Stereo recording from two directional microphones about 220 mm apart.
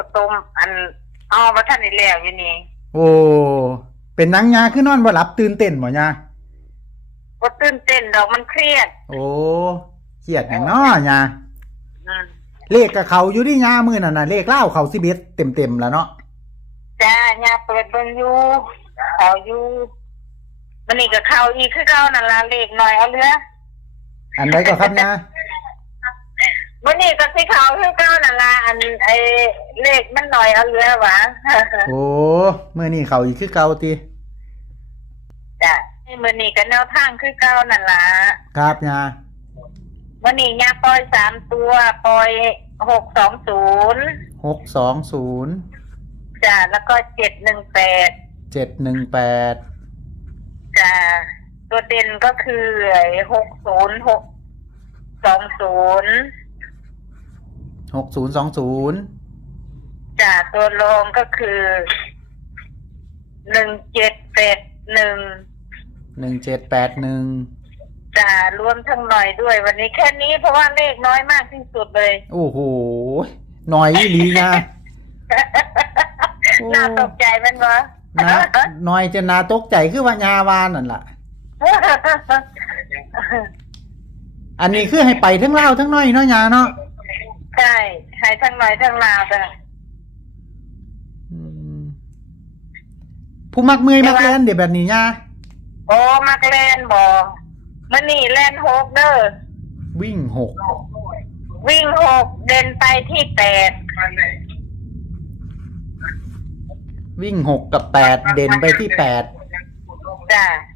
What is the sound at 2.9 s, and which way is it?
Speech, 10° right (ahead or behind).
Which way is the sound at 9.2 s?
15° right (ahead or behind).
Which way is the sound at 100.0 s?
20° right (ahead or behind).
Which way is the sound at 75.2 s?
55° left (ahead or behind).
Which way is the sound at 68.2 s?
55° left (ahead or behind).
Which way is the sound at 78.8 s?
20° right (ahead or behind).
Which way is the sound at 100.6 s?
55° left (ahead or behind).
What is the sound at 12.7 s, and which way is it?
Speech, 15° right (ahead or behind).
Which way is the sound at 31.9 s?
15° right (ahead or behind).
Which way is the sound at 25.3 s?
55° left (ahead or behind).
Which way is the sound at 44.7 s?
15° right (ahead or behind).